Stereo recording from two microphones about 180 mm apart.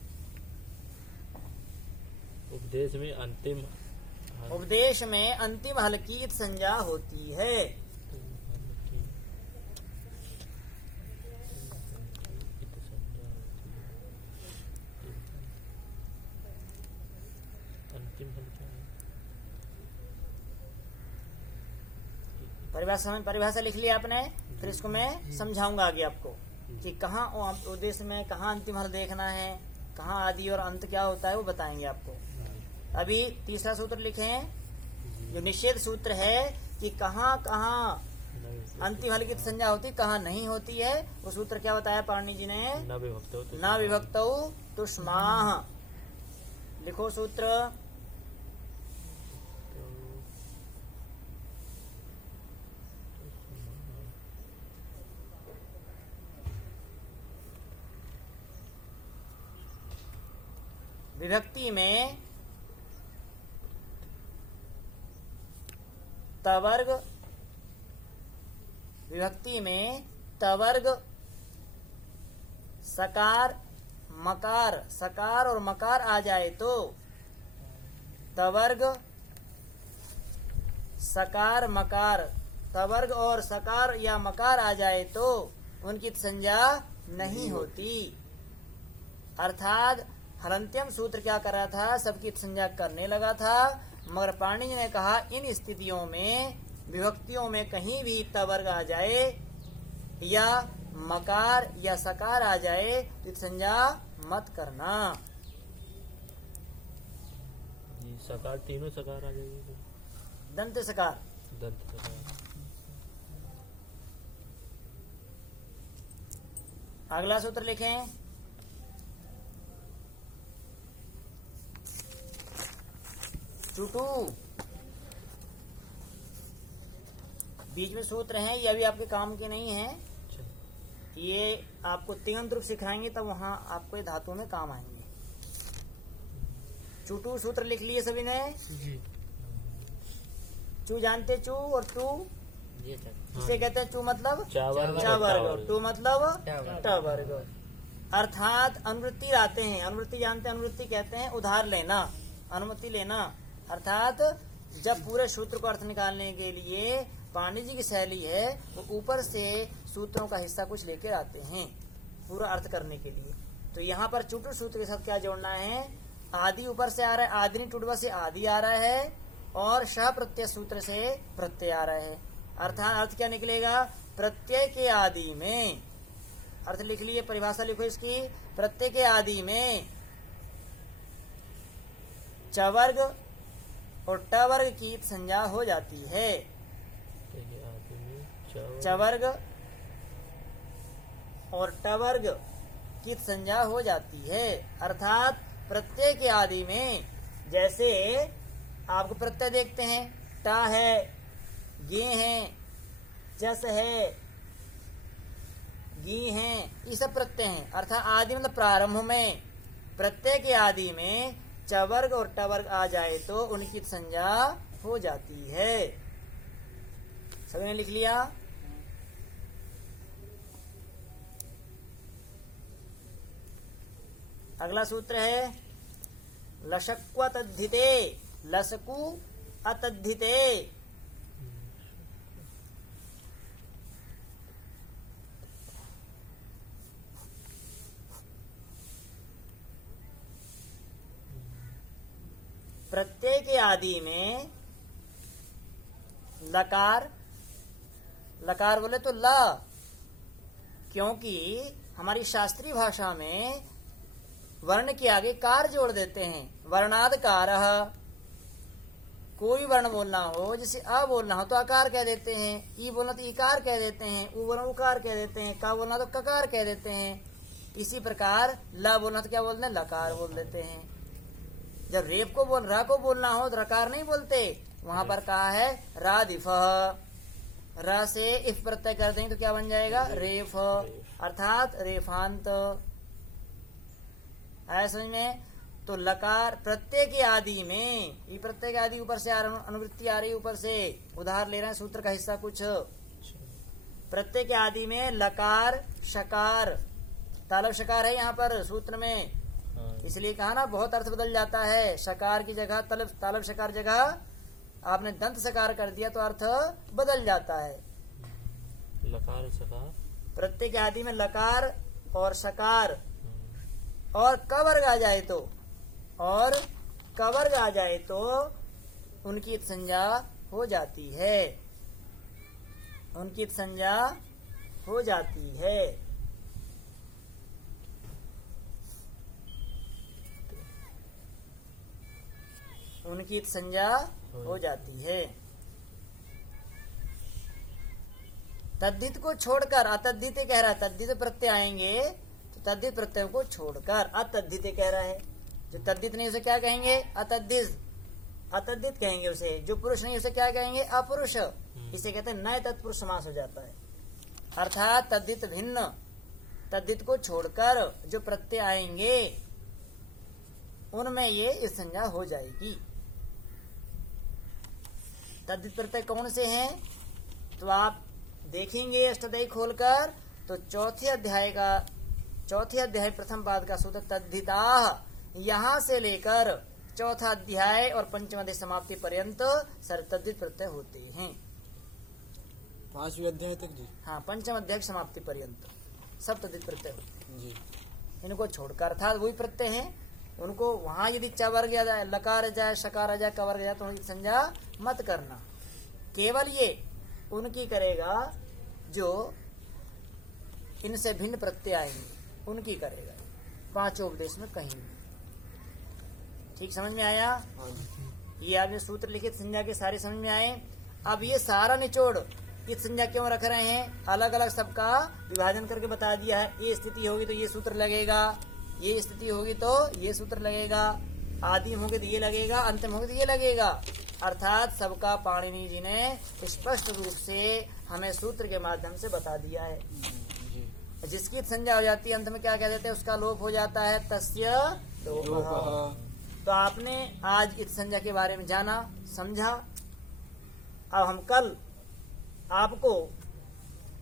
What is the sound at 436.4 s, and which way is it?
Speech, 15° left (ahead or behind).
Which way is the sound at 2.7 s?
35° right (ahead or behind).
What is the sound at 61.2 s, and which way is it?
Speech, 20° left (ahead or behind).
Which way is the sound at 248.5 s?
20° left (ahead or behind).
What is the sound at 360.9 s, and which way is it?
Speech, 20° left (ahead or behind).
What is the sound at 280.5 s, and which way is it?
Speech, 20° left (ahead or behind).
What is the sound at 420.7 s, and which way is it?
Speech, 20° left (ahead or behind).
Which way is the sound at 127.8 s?
20° left (ahead or behind).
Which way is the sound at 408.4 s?
20° left (ahead or behind).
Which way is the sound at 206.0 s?
15° left (ahead or behind).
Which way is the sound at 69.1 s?
20° left (ahead or behind).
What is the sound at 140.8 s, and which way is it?
Speech, 20° left (ahead or behind).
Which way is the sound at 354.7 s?
20° left (ahead or behind).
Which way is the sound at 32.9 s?
20° left (ahead or behind).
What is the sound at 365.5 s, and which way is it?
Speech, 20° left (ahead or behind).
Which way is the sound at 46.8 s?
20° left (ahead or behind).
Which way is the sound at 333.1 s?
20° left (ahead or behind).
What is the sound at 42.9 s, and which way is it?
Speech, 30° right (ahead or behind).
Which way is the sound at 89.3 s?
20° left (ahead or behind).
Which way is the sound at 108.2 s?
30° right (ahead or behind).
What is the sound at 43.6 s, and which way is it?
A woman's voice, 20° left (ahead or behind).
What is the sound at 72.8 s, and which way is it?
Speech, 20° left (ahead or behind).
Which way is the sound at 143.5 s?
20° left (ahead or behind).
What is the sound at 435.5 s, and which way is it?
Speech, 30° right (ahead or behind).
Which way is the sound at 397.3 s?
20° left (ahead or behind).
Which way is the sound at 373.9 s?
20° left (ahead or behind).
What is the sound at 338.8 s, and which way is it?
A woman's voice, 20° left (ahead or behind).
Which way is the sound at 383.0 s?
35° right (ahead or behind).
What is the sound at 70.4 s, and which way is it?
Speech, 20° left (ahead or behind).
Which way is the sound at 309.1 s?
30° right (ahead or behind).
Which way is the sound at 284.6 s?
20° left (ahead or behind).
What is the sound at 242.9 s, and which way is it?
A woman's voice, 20° left (ahead or behind).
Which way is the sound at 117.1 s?
20° left (ahead or behind).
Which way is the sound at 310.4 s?
20° left (ahead or behind).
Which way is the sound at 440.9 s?
15° left (ahead or behind).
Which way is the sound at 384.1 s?
20° left (ahead or behind).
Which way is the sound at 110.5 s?
20° left (ahead or behind).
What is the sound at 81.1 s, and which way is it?
Speech, 20° left (ahead or behind).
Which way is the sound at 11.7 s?
25° right (ahead or behind).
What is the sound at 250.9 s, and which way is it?
A woman's voice, 20° left (ahead or behind).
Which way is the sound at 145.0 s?
20° left (ahead or behind).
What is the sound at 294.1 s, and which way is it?
Speech, 20° left (ahead or behind).